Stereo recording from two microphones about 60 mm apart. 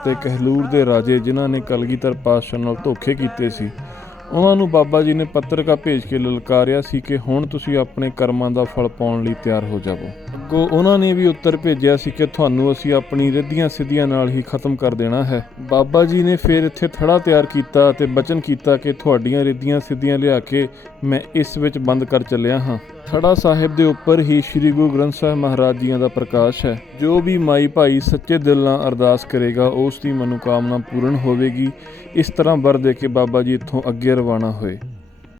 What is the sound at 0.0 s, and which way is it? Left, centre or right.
Speech, left.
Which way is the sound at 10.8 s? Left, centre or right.
Left.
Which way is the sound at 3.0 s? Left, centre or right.
Left.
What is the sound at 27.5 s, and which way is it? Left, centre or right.
Speech, left.